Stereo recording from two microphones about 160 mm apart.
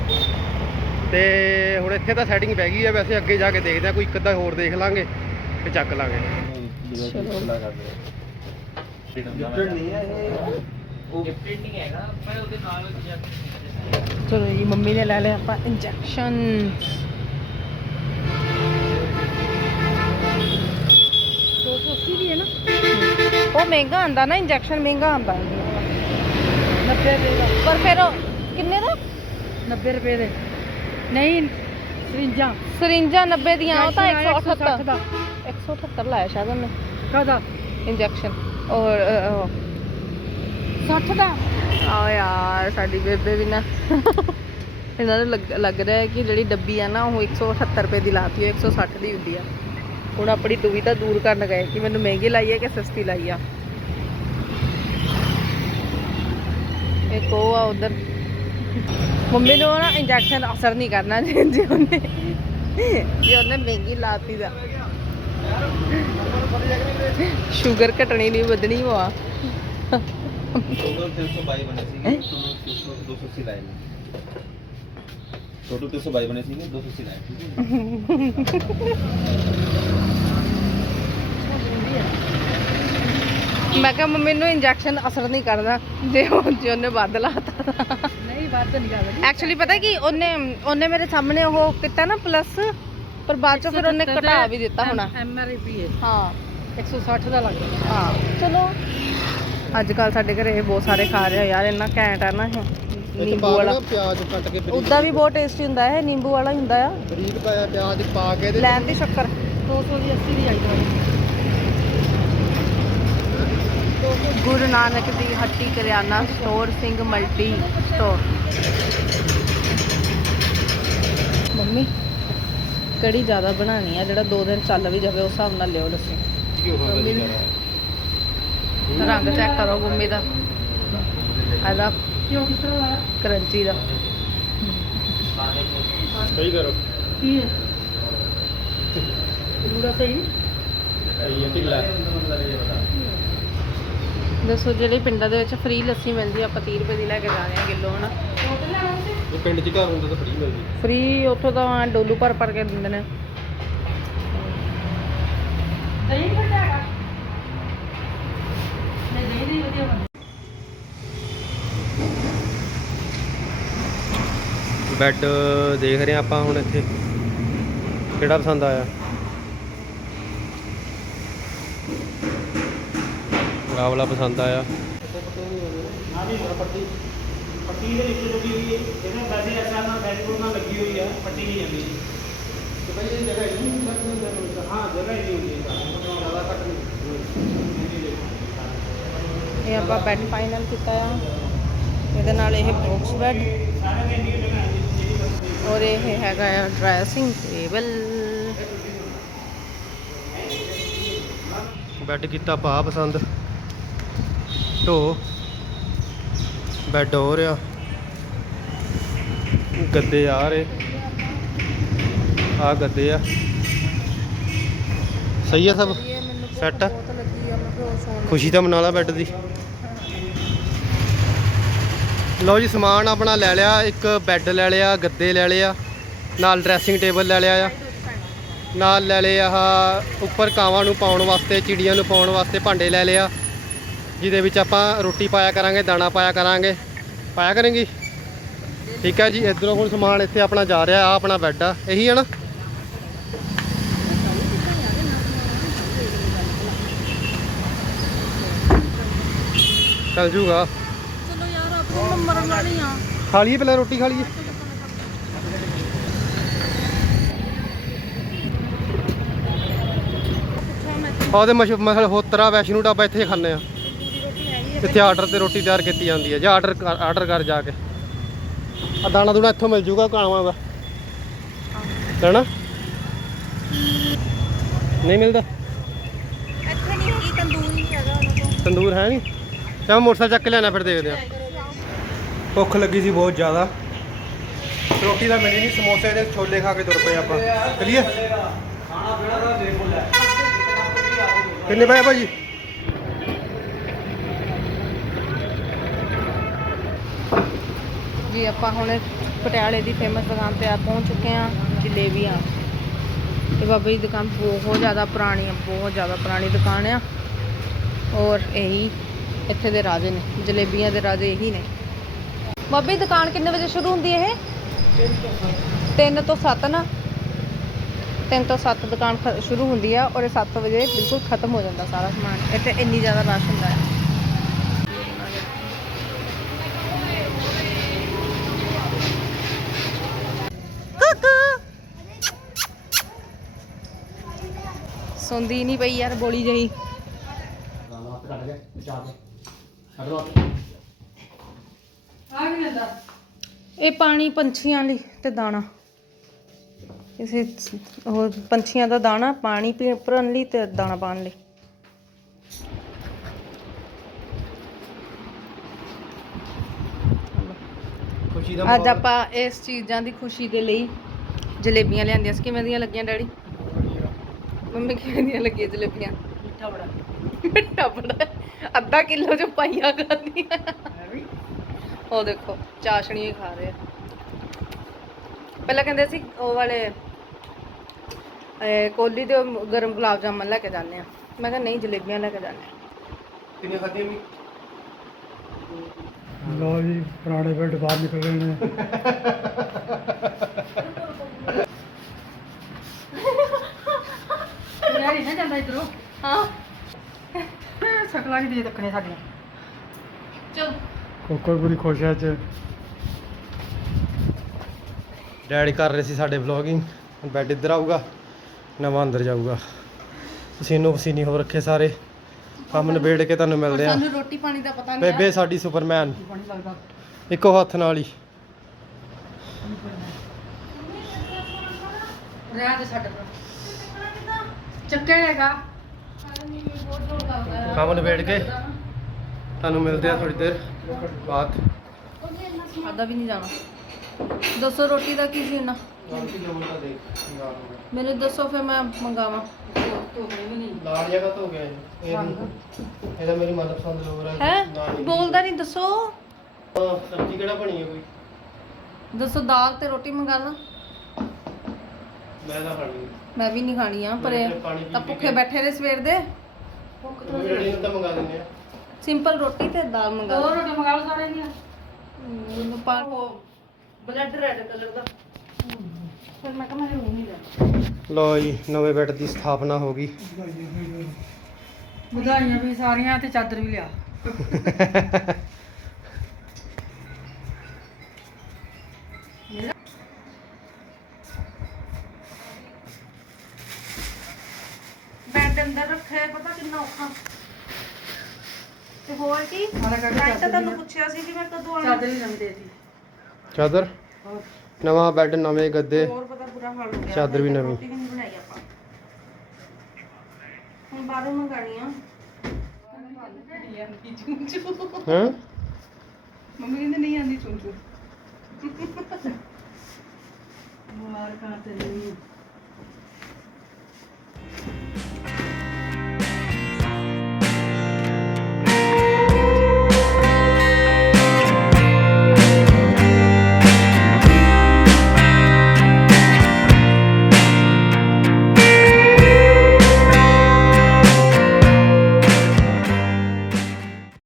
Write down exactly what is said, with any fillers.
ਤੇ ਹੁਣ ਇੱਥੇ ਤਾਂ ਸੈਟਿੰਗ ਪੈ ਗਈ ਹੈ। ਵੈਸੇ ਅੱਗੇ ਜਾ ਕੇ ਦੇਖਦੇ ਆ, ਕੋਈ ਇੱਕ ਅੱਧਾ ਹੋਰ ਦੇਖ ਲਾਂਗੇ ਤੇ ਚੱਕ ਲਾਂਗੇ। ਚਲੋ ਚਲੋ ਜੀ, ਮੰਮੀ ਨੇ ਲੈ ਲਿਆ ਆਪਾਂ ਇੰਜੈਕਸ਼ਨ। ਦੋ ਸੌ अस्सी ਵੀ ਹੈ ਨਾ, ਉਹ ਮਹਿੰਗਾ ਆਉਂਦਾ ਨਾ, ਇੰਜੈਕਸ਼ਨ ਮਹਿੰਗਾ ਆਉਂਦਾ ਨੱਬੇ ਰੁਪਏ ਦਾ। ਪਰ ਫਿਰ ਕਿੰਨੇ ਦਾ? ਨੱਬੇ ਰੁਪਏ ਦੇ ਨਹੀਂ, ਸਰਿੰਜਾਂ ਸਰਿੰਜਾਂ ਨੱਬੇ ਦੀਆਂ। ਉਹ ਤਾਂ ਇੱਕ ਸੌ ਅਠੱਤਰ ਦਾ, ਇੱਕ ਸੌ ਅਠੱਤਰ ਲਾਇਆ ਸ਼ਾਇਦ ਉਹਨੇ। ਕਾਹਦਾ ਇੰਜੈਕਸ਼ਨ? ਉਹ ਸੱਠ ਦਾ। ਆਹ ਯਾਰ ਸਾਡੀ ਬੇਬੇ ਵੀ ਨਾ ਇਹਨਾਂ ਨੂੰ ਲੱਗ ਲੱਗ ਰਿਹਾ ਕਿ ਜਿਹੜੀ ਡੱਬੀ ਆ ਨਾ ਉਹ ਇੱਕ ਸੌ ਅਠੱਤਰ ਰੁਪਏ ਦੀ ਲਾਤੀ, ਇੱਕ ਸੌ ਸੱਠ ਦੀ ਹੁੰਦੀ ਆ। ਹੁਣ ਆਪਣੀ ਦੁਵਿਧਾ ਦੂਰ ਕਰਨ ਗਏ ਕਿ ਮੈਨੂੰ ਮਹਿੰਗੀ ਲਾਈ ਹੈ ਕਿ ਸਸਤੀ ਲਾਈ ਆ। ਇੱਕ ਉਹ ਆ ਉਧਰ। ਮੰਮੀ ਨੂੰ ਨਾ ਇੰਜੈਕਸ਼ਨ ਅਸਰ ਨਹੀਂ ਕਰਨਾ ਜੇ ਉਹਨੇ ਜੇ ਉਹਨੇ ਮਹਿੰਗੀ ਲਾਤੀ ਦਾ। ਸ਼ੂਗਰ ਘਟਣੀ ਨਹੀਂ, ਵਧਣੀ ਵਾ। ਟੋਟਲ ਤਿੰਨ ਸੌ ਬਾਈ ਬਣੇ ਸੀਗੇ, ਦੋ ਸੌ अस्सी ਲਾਏ ਨੇ। ਟੋਟਲ ਤਿੰਨ ਸੌ ਬਾਈ ਬਣੇ ਸੀਗੇ, ਦੋ ਸੌ अस्सी ਲਾਏ। ਮੈਂ ਕਿਹਾ ਮੰਮੀ ਨੂੰ ਇੰਜੈਕਸ਼ਨ ਅਸਰ ਨਹੀਂ ਕਰਦਾ ਜੇ ਜੇ ਉਹਨੇ ਵੱਧ ਲਾਤਾ। ਨਹੀਂ ਵੱਧ ਨਹੀਂ ਕਰਦਾ ਐਕਚੁਅਲੀ। ਪਤਾ ਕੀ ਉਹਨੇ ਉਹਨੇ ਮੇਰੇ ਸਾਹਮਣੇ ਉਹ ਕੀਤਾ ਨਾ ਪਲੱਸ, ਪਰ ਬਾਅਦ ਚੋਂ ਫਿਰ ਉਹਨੇ ਘਟਾ ਵੀ ਦਿੱਤਾ ਹੋਣਾ। ਐਮ ਆਰ ਪੀ ਹੈ ਹਾਂ, ਇੱਕ ਸੌ ਸੱਠ ਦਾ ਲੱਗ ਗਿਆ। ਹਾਂ ਚਲੋ, ਅੱਜ ਕੱਲ ਸਾਡੇ ਘਰੇ ਇਹ ਬਹੁਤ ਸਾਰੇ ਖਾ ਰਹੇ ਯਾਰ, ਇੰਨਾ ਘੈਂਟ ਆ ਨਾ ਇਹ ਨਿੰਬੂ ਵਾਲਾ। ਪਿਆਜ਼ ਕੱਟ ਕੇ ਉੱਦਾਂ ਵੀ ਬਹੁਤ ਟੇਸਟੀ ਹੁੰਦਾ ਹੈ, ਨਿੰਬੂ ਵਾਲਾ ਹੀ ਹੁੰਦਾ ਆ। ਬਰੀਕ ਪਾਇਆ ਪਿਆਜ਼ ਪਾ ਕੇ ਲੈਣ ਦੀ ਸ਼ੱਕਰ। ਦੋ ਸੌ ਦੀ अस्सी ਦੀ ਆਈ ਦਵਾਈ। ਗੁਰੂ ਨਾਨਕ ਦੀ ਹੱਟੀ ਕਰਿਆਨਾ store, Singh multi store. Mummy ਕੜੀ ਜ਼ਿਆਦਾ ਬਣਾਉਣੀ ਆ, ਜਿਹੜਾ ਦੋ ਦਿਨ ਚੱਲ ਵੀ ਜਾਵੇ ਉਸ ਹਿਸਾਬ ਨਾਲ ਲਿਓ ਲੱਸੀ। ਰੰਗ ਚੈੱਕ ਕਰੋ ਮੰਮੀ ਦਾ, ਇਹਦਾ ਕਰੰਚੀ ਦਾ। ਸਹੀ ਕਰੋ ਕੀ ਹੈ ਪੂਰਾ ਸਹੀ ਹੈ ਢਿੱਲਾ। ਦੱਸੋ ਜਿਹੜੇ ਪਿੰਡਾਂ ਦੇ ਵਿੱਚ ਫ੍ਰੀ ਲੱਸੀ ਮਿਲਦੀ, ਆਪਾਂ ਤੀਹ ਰੁਪਏ ਦੀ ਲੈ ਕੇ ਜਾ ਰਹੇ ਹਾਂ ਕਿਲੋ ਹਨਾ। ਇਹ ਪਿੰਡ 'ਚ ਘਰ ਹੁੰਦਾ ਤਾਂ ਫ੍ਰੀ ਮਿਲਦੀ। ਫ੍ਰੀ ਉੱਥੋਂ ਤਾਂ ਡੋਲੂ ਭਰ ਭਰ ਕੇ ਦਿੰਦੇ ਨੇ। ਬੈੱਡ ਦੇਖ ਰਹੇ ਆਪਾਂ ਹੁਣ ਇੱਥੇ, ਕਿਹੜਾ ਪਸੰਦ ਆਇਆ। ਆਹ ਵਾਲਾ ਪਸੰਦ ਆਇਆ। ਪੱਟੀ ਦੇ ਵਿੱਚ ਜਿਹੜੀ ਇਹਨੇ ਵੈਸੇ ਐਸਾ ਨਾ ਬੈਲਕੋਨ ਨਾਲ ਲੱਗੀ ਹੋਈ ਆ, ਪੱਟੀ ਨਹੀਂ ਜਾਂਦੀ ਤੇ ਭਾਈ ਇਹ ਜਗ੍ਹਾ ਇਹਨੂੰ ਕੱਟ ਨਹੀਂ ਹੁੰਦਾ। ਹਾਂ ਜਗ੍ਹਾ ਹੀ ਨਹੀਂ ਹੁੰਦੀ, ਜ਼ਿਆਦਾ ਕੱਟ ਨਹੀਂ। ਇਹ ਆਪਾਂ ਬੈੱਡ ਫਾਈਨਲ ਕੀਤਾ ਆ ਇਹਦੇ ਨਾਲ। ਇਹ ਬਾਕਸ ਬੈੱਡ ਔਰ ਇਹ ਹੈਗਾ ਆ ਡਰੈਸਿੰਗ ਟੇਬਲ। ਬੈੱਡ ਕੀਤਾ ਪਾ ਪਸੰਦ, ਢੋ ਬੈੱਡ ਹੋ ਰਿਹਾ, ਗੱਦੇ ਆ ਰਹੇ, ਆ ਗੱਦੇ ਆ। ਸਹੀ ਆ ਸਭ ਸੈੱਟ। ਖੁਸ਼ੀ ਤਾਂ ਮਨਾ ਲਾ ਬੈੱਡ ਦੀ। ਲਓ ਜੀ ਸਮਾਨ ਆਪਣਾ ਲੈ ਲਿਆ, ਇੱਕ ਬੈੱਡ ਲੈ ਲਿਆ, ਗੱਦੇ ਲੈ ਲਿਆ, ਨਾਲ ਡਰੈਸਿੰਗ ਟੇਬਲ ਲੈ ਲਿਆ ਆ, ਨਾਲ ਲੈ ਲਿਆ ਆਹ ਉੱਪਰ ਕਾਵਾਂ ਨੂੰ ਪਾਉਣ ਵਾਸਤੇ, ਚਿੜੀਆਂ ਨੂੰ ਪਾਉਣ ਵਾਸਤੇ ਭਾਂਡੇ ਲੈ ਲਿਆ, ਜਿਹਦੇ ਵਿੱਚ ਆਪਾਂ ਰੋਟੀ ਪਾਇਆ ਕਰਾਂਗੇ, ਦਾਣਾ ਪਾਇਆ ਕਰਾਂਗੇ, ਪਾਇਆ ਕਰਾਂਗੇ। ਠੀਕ ਹੈ ਜੀ। ਇੱਧਰੋਂ ਹੁਣ ਸਮਾਨ ਇੱਥੇ ਆਪਣਾ ਜਾ ਰਿਹਾ। ਆ ਆਪਣਾ ਬੈੱਡ ਆ, ਇਹੀ ਹੈ ਨਾ। ਚੱਲ ਜੂਗਾ। ਚਲੋ ਯਾਰ ਆਪਾਂ ਮਰਨ ਵਾਲੀ ਆ। ਖਾ ਲਈਏ ਪਹਿਲਾਂ, ਰੋਟੀ ਖਾ ਲਈਏ। ਉਹਦੇ ਮਸ਼ ਮਸਲ ਹੋਤਰਾ ਵੈਸ਼ਨੂ ਢਾਬਾ ਇੱਥੇ ਖਾਂਦੇ ਆ। ਇੱਥੇ ਆਰਡਰ ਤੇ ਰੋਟੀ ਤਿਆਰ ਕੀਤੀ ਜਾਂਦੀ ਹੈ। ਜਾਂ ਆਰਡਰ ਆਰਡਰ ਕਰ ਜਾ ਕੇ। ਆ ਦਾਣਾ ਦੂਣਾ ਇੱਥੋਂ ਮਿਲ ਜੂਗਾ ਕਾਵਾਂ ਦਾ। ਲੈਣਾ ਨਹੀਂ ਮਿਲਦਾ ਇੱਥੇ ਨਹੀਂ ਹੈਗੀ ਤੰਦੂਰ ਹੀ ਨਹੀਂ ਹੈਗਾ ਉਹਨਾਂ ਕੋਲ ਤੰਦੂਰ ਹੈ ਨਹੀਂ ਚਲ ਮੋਟਰਸਾਈਕਲ ਚੱਕ ਲੈਣਾ ਫਿਰ ਦੇਖਦੇ ਆ ਭੁੱਖ ਲੱਗੀ ਸੀ ਬਹੁਤ ਜ਼ਿਆਦਾ ਰੋਟੀ ਦਾ ਮਿਲੀ ਨਹੀਂ ਸਮੋਸੇ ਦੇ ਛੋਲੇ ਖਾ ਕੇ ਤੁਰ ਪਏ ਆਪਾਂ ਚਲੀਏ ਖਾਣਾ ਪੀਣਾ ਦਾ ਦੇ ਬੋਲਿਆ ਕਿੰਨੇ ਪਏ ਭਾਜੀ ਜੀ ਆਪਾਂ ਹੁਣ ਪਟਿਆਲੇ ਦੀ ਫੇਮਸ ਦੁਕਾਨ ਤੇ ਆ ਪਹੁੰਚ ਚੁੱਕੇ ਹਾਂ ਜਲੇਬੀਆਂ ਇਹ ਬਾਬਾ ਜੀ ਦੁਕਾਨ ਬਹੁਤ ਜ਼ਿਆਦਾ ਪੁਰਾਣੀ ਆ ਬਹੁਤ ਜ਼ਿਆਦਾ ਪੁਰਾਣੀ ਦੁਕਾਨ ਆ ਔਰ ਇਹੀ ਇੱਥੇ ਦੇ ਰਾਜੇ ਨੇ ਜਲੇਬੀਆਂ ਦੇ ਰਾਜੇ ਇਹੀ ਨੇ ਬਾਬਾ ਜੀ ਦੁਕਾਨ ਕਿੰਨੇ ਵਜੇ ਸ਼ੁਰੂ ਹੁੰਦੀ ਹੈ ਇਹ ਤਿੰਨ ਤੋਂ ਸੱਤ ਨਾ ਤਿੰਨ ਤੋਂ ਸੱਤ ਦੁਕਾਨ ਸ਼ੁਰੂ ਹੁੰਦੀ ਆ ਔਰ ਇਹ ਸੱਤ ਵਜੇ ਬਿਲਕੁਲ ਖਤਮ ਹੋ ਜਾਂਦਾ ਸਾਰਾ ਸਮਾਨ ਇੱਥੇ ਇੰਨੀ ਜ਼ਿਆਦਾ ਰਸ਼ ਹੁੰਦਾ ਹੈ ਸੌਂਦੀ ਨਹੀਂ ਪਈ ਯਾਰ ਬੋਲੀ ਜਹੀ ਇਹ ਪਾਣੀ ਪੰਛੀਆਂ ਲਈ ਤੇ ਦਾਣਾ ਕਿਸੇ ਹੋਰ ਪੰਛੀਆਂ ਦਾ ਦਾਣਾ ਪਾਣੀ ਪੀਣ ਭਰਨ ਲਈ ਤੇ ਦਾਣਾ ਪਾਉਣ ਲਈ ਅੱਜ ਆਪਾਂ ਇਸ ਚੀਜ਼ਾਂ ਦੀ ਖੁਸ਼ੀ ਦੇ ਲਈ ਜਲੇਬੀਆਂ ਲਿਆਂਦੀਆਂ ਸੀ ਕਿਵੇਂ ਦੀਆਂ ਲੱਗੀਆਂ ਡੈਡੀ ਮੰਮੀ ਕਿਵੇਂ ਦੀਆਂ ਲੱਗੀਆਂ ਜਲੇਬੀਆਂ ਮਿੱਠਾ ਬੜਾ ਮਿੱਠਾ ਬੜਾ ਅੱਧਾ ਕਿਲੋ ਚ ਪਾਈਆਂ ਖਾਦੀਆਂ ਉਹ ਦੇਖੋ ਚਾਸ਼ਣੀ ਖਾ ਰਹੇ ਪਹਿਲਾਂ ਕਹਿੰਦੇ ਸੀ ਉਹ ਵਾਲੇ ਕੋਲੀ ਦੇ ਗਰਮ ਗੁਲਾਬ ਜਾਮਨ ਲੈ ਕੇ ਜਾਂਦੇ ਆ ਮੈਂ ਕਿਹਾ ਨਹੀਂ ਜਲੇਬੀਆਂ ਲੈ ਕੇ ਜਾਂਦੇ ਆ ਕਿੰਨੇ ਖਾਦੀਆਂ ਵੀ ਲੋ ਜੀ ਪਰਾੜੇ ਬੈਠ ਬਾਹਰ ਨਿਕਲ ਰਹੇ ਨੇ ਯਾਰੀ ਨਾ ਜਾਂਦਾ ਇਧਰੋਂ ਹਾਂ ਸ਼ਕਲਾਂ ਦੀ ਦੇਖਣੇ ਸਾਡੀਆਂ ਚਲ ਕੋਕਰ ਬੜੀ ਖੁਸ਼ ਹੈ ਅੱਜ ਡੈਡੀ ਕਰ ਰਹੇ ਸੀ ਸਾਡੇ ਵਲੌਗਿੰਗ ਬੈੱਡ ਇੱਧਰ ਆਊਗਾ ਨਵਾਂ ਅੰਦਰ ਜਾਊਗਾ ਪਸੀਨੋ ਪਸੀਨੀ ਹੋ ਰੱਖੇ ਸਾਰੇ ਕੰਮ ਨਿਬੇੜ ਕੇ ਤੁਹਾਨੂੰ ਮਿਲਦੇ ਆ ਸਾਨੂੰ ਰੋਟੀ ਪਾਣੀ ਦਾ ਪਤਾ ਨਹੀਂ ਬੇਬੇ ਸਾਡੀ ਸੁਪਰਮੈਨ ਇੱਕੋ ਹੱਥ ਨਾਲ ਹੀ ਰਹਿ ਦੇ ਛੱਡ ਚੱਕੇਗਾ ਕੰਮ ਨਿਬੇੜ ਕੇ ਤੁਹਾਨੂੰ ਮਿਲਦੇ ਆ ਥੋੜੀ ਦੇਰ ਬਾਅਦ ਆਦਾ ਵੀ ਨਹੀਂ ਜਾਣਾ ਦੱਸੋ ਰੋਟੀ ਦਾ ਕੀ ਸੀ ਇਹਨਾਂ ਮੈਨੂੰ ਦੱਸੋ ਫਿਰ ਮੈਂ ਮੰਗਾਵਾਂ ਲਾੜੀਆ ਕਾ ਹੋ ਗਿਆ ਇਹ ਇਹਦਾ ਮੇਰੀ ਮਨਪਸੰਦ ਲੋਰ ਹੈ ਬੋਲਦਾ ਨਹੀਂ ਦੱਸੋ ਸਬਜ਼ੀ ਕਿਹੜਾ ਬਣੀ ਹੈ ਕੋਈ ਦੱਸੋ ਦਾਲ ਤੇ ਰੋਟੀ ਮੰਗਾ ਲਾਂ ਮੈਂ ਤਾਂ ਖਾਣੀ ਮੈਂ ਵੀ ਨਹੀਂ ਖਾਣੀ ਆ ਪਰ ਤਾਂ ਭੁੱਖੇ ਬੈਠੇ ਨੇ ਸਵੇਰ ਦੇ ਭੁੱਖ ਤਾਂ ਮੰਗਾ ਦਿੰਦੇ ਆ ਸਿੰਪਲ ਰੋਟੀ ਤੇ ਦਾਲ ਮੰਗਾ ਦੋ ਰੋਟੀ ਮੰਗਾ ਲਓ ਸਾਰੇ ਦੀਆਂ ਮੈਨੂੰ ਪਾ ਉਹ ਬਲੱਡ ਰੈਡ ਕਲਰ ਦਾ ਫਿਰ ਮੈਂ ਕਹਿੰਦਾ ਰੂਮ ਹੀ ਲੈ ਲੋ ਜੀ ਨਵੇਂ ਬੈੱਡ ਦੀ ਸਥਾਪਨਾ ਹੋ ਗਈ ਵਧਾਈਆਂ ਵੀ ਸਾਰੀਆਂ ਤੇ ਚਾਦਰ ਵੀ ਲਿਆ ਬੈੱਡ ਅੰਦਰ ਰੱਖਿਆ ਪਤਾ ਕਿੰਨਾ ਔਖਾ ਤੇ ਹੋਰ ਕੀ ਮੈਂ ਤਾਂ ਤੁਹਾਨੂੰ ਪੁੱਛਿਆ ਸੀ ਕਿ ਮੈਂ ਕਦੋਂ ਆਣਾ ਚਾਦਰ ਹੀ ਨਵੀਂ ਦੇਤੀ ਚਾਦਰ ਨਵਾਂ ਬੈੱਡ ਨਵੇਂ ਗੱਦੇ ਹੋਰ ਪਤਾ ਪੂਰਾ ਹਾਲ ਹੋ ਗਿਆ ਚਾਦਰ ਵੀ ਨਵੀਂ ਰੋਟੀ ਵੀ ਨਹੀਂ ਬਣਾਈ ਆਪਾਂ ਹੁਣ ਬਾਹਰੋਂ ਮੰਗਾਣੀ ਆ ਹਾਂ ਮੰਮੀ ਕਹਿੰਦੇ ਨਹੀਂ ਆਂਦੀ ਚੁੰਚੂ ਮਾਰ ਖਾਤੇ ਨਹੀਂ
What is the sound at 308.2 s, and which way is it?
Speech, 15° left (ahead or behind).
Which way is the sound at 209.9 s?
10° right (ahead or behind).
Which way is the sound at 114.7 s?
10° left (ahead or behind).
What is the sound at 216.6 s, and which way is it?
Speech, 5° left (ahead or behind).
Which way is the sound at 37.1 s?
75° right (ahead or behind).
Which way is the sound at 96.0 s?
50° left (ahead or behind).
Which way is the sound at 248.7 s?
5° left (ahead or behind).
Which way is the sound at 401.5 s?
Centre (ahead or behind).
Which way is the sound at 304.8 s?
20° left (ahead or behind).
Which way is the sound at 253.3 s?
20° left (ahead or behind).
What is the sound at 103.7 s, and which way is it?
Speech, 30° left (ahead or behind).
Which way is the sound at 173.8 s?
Centre (ahead or behind).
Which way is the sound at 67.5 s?
Centre (ahead or behind).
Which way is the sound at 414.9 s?
10° right (ahead or behind).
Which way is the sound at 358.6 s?
15° left (ahead or behind).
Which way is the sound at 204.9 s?
15° right (ahead or behind).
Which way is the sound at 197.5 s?
10° left (ahead or behind).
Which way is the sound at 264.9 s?
Centre (ahead or behind).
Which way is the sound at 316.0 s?
10° left (ahead or behind).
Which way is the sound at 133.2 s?
10° left (ahead or behind).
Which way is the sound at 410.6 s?
10° right (ahead or behind).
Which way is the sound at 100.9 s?
5° left (ahead or behind).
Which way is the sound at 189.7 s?
5° left (ahead or behind).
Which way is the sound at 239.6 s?
30° left (ahead or behind).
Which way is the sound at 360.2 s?
25° left (ahead or behind).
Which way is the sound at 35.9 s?
5° right (ahead or behind).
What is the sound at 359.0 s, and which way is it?
Speech, 5° left (ahead or behind).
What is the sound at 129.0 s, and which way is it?
Speech, centre (ahead or behind).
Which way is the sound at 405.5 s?
Centre (ahead or behind).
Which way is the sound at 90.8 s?
20° left (ahead or behind).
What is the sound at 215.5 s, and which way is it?
Speech, 35° left (ahead or behind).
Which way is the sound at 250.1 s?
Centre (ahead or behind).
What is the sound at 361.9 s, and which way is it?
A woman's voice, centre (ahead or behind).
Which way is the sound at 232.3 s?
5° right (ahead or behind).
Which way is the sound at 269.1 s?
20° left (ahead or behind).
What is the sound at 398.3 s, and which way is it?
Speech, centre (ahead or behind).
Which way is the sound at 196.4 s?
25° left (ahead or behind).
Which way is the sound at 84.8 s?
25° left (ahead or behind).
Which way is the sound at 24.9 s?
20° left (ahead or behind).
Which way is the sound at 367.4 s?
5° left (ahead or behind).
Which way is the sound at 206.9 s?
25° left (ahead or behind).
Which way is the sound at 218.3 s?
5° left (ahead or behind).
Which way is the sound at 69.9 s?
25° left (ahead or behind).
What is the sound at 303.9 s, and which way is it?
Speech, 40° left (ahead or behind).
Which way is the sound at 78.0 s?
10° right (ahead or behind).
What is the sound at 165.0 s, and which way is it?
Speech, centre (ahead or behind).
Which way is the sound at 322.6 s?
15° left (ahead or behind).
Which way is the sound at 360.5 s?
45° left (ahead or behind).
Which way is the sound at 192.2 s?
5° right (ahead or behind).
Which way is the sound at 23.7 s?
5° left (ahead or behind).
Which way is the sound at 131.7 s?
15° left (ahead or behind).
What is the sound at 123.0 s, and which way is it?
Speech, 35° left (ahead or behind).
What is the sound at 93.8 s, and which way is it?
Speech, 10° left (ahead or behind).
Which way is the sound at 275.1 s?
80° right.